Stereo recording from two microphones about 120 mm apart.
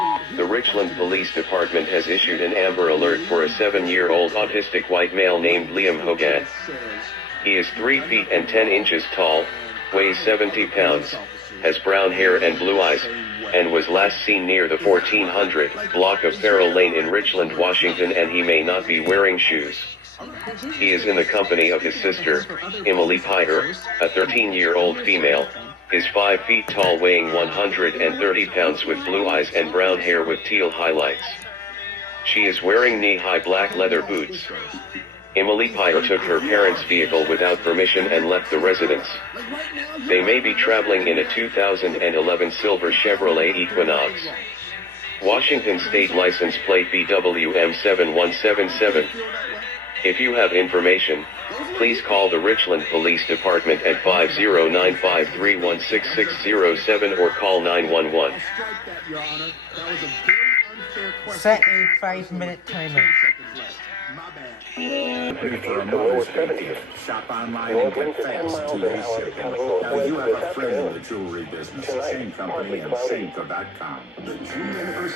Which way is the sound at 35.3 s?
20° left (ahead or behind).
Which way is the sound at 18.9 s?
20° left (ahead or behind).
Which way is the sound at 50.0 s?
10° left (ahead or behind).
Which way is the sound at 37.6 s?
20° left (ahead or behind).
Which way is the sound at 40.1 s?
15° left (ahead or behind).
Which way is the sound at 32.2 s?
20° left (ahead or behind).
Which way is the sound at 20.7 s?
25° left (ahead or behind).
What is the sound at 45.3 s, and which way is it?
Speech, 15° left (ahead or behind).